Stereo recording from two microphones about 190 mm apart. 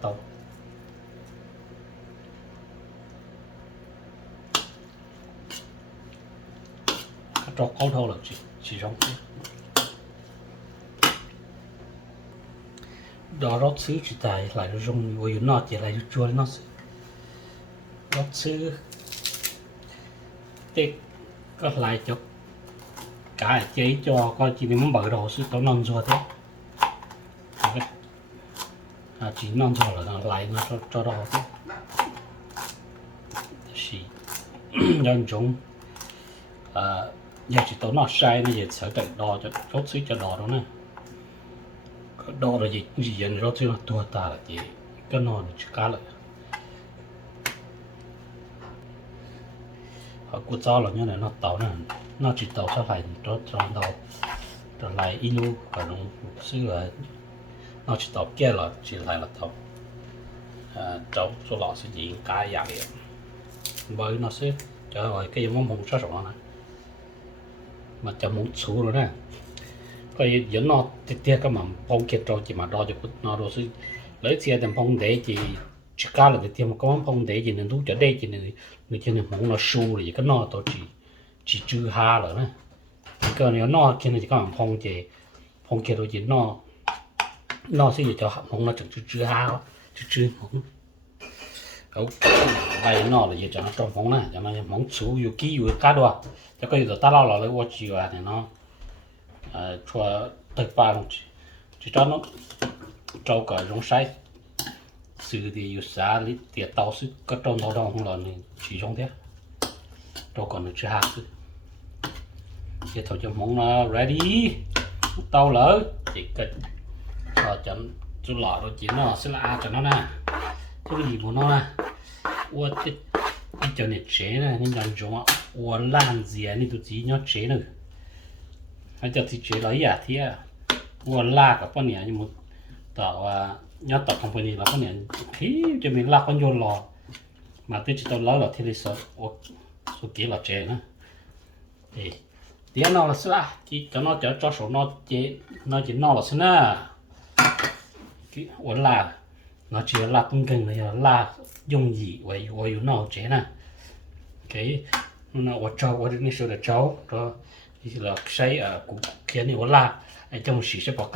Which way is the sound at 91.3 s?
60° right (ahead or behind).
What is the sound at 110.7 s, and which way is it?
Speech, 30° right (ahead or behind).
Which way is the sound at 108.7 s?
35° right (ahead or behind).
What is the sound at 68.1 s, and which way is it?
Speech, 40° right (ahead or behind).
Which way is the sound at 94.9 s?
40° right (ahead or behind).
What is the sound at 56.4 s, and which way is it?
Speech, 35° right (ahead or behind).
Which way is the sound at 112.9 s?
30° right (ahead or behind).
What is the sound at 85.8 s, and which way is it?
Speech, 35° right (ahead or behind).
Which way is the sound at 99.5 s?
40° right (ahead or behind).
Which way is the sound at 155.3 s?
40° right (ahead or behind).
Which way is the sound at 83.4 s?
40° right (ahead or behind).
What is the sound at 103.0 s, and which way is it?
Speech, 35° right (ahead or behind).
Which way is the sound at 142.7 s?
15° right (ahead or behind).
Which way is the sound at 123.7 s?
40° right (ahead or behind).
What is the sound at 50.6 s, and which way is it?
Speech, 35° right (ahead or behind).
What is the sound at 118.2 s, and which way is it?
Speech, 35° right (ahead or behind).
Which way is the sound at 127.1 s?
35° right (ahead or behind).